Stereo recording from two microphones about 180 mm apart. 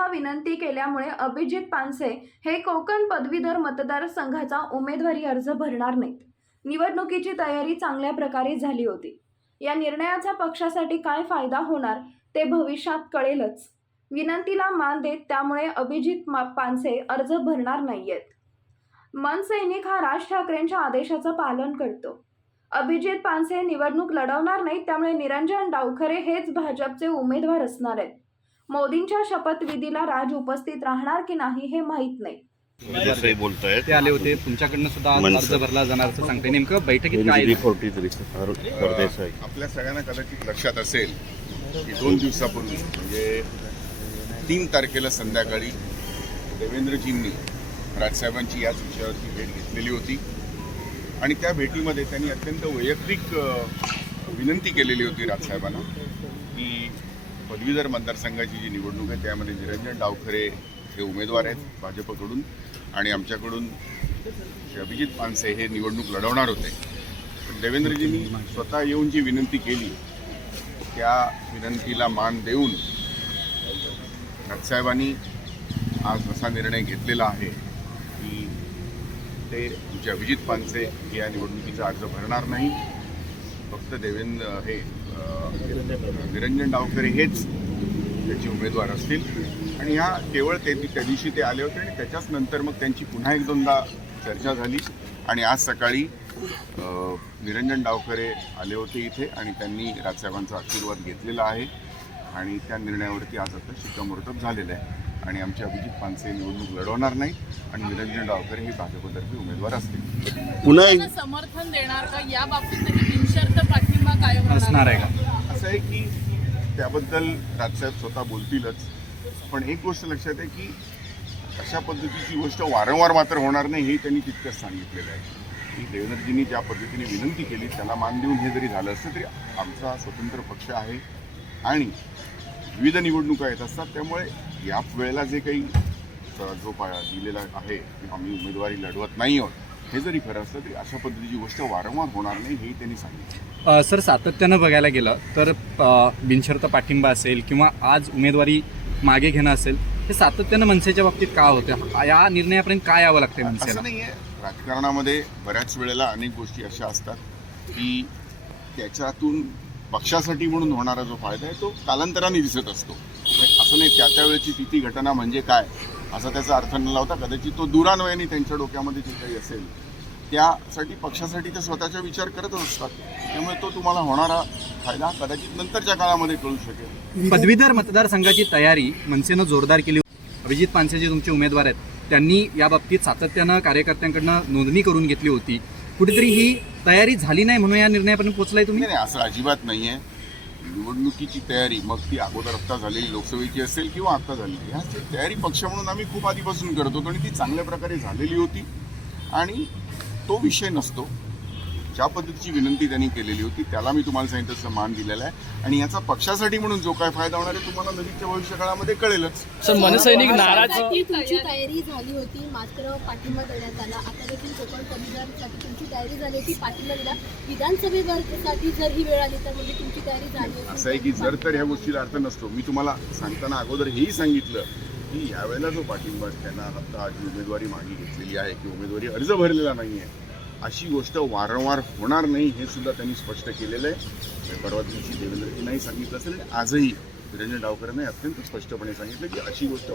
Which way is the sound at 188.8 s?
5° right (ahead or behind).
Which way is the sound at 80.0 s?
Centre (ahead or behind).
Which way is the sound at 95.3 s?
Centre (ahead or behind).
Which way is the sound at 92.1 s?
10° left (ahead or behind).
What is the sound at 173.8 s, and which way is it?
Speech, centre (ahead or behind).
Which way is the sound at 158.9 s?
5° left (ahead or behind).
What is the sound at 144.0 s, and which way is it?
Speech, 60° right (ahead or behind).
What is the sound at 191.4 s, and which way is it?
Speech, 5° right (ahead or behind).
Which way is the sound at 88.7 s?
5° left (ahead or behind).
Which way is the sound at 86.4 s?
5° left (ahead or behind).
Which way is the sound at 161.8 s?
Centre (ahead or behind).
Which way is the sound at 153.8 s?
Centre (ahead or behind).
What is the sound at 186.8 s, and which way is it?
Speech, 60° right (ahead or behind).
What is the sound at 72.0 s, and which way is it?
Speech, 5° left (ahead or behind).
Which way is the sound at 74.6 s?
5° left (ahead or behind).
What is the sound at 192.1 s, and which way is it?
Speech, 5° right (ahead or behind).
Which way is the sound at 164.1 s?
5° left (ahead or behind).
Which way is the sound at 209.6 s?
50° left (ahead or behind).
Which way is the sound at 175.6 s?
5° right (ahead or behind).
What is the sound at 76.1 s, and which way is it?
Speech, centre (ahead or behind).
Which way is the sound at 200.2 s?
5° right (ahead or behind).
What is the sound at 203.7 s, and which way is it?
Speech, centre (ahead or behind).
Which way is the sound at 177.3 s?
55° right (ahead or behind).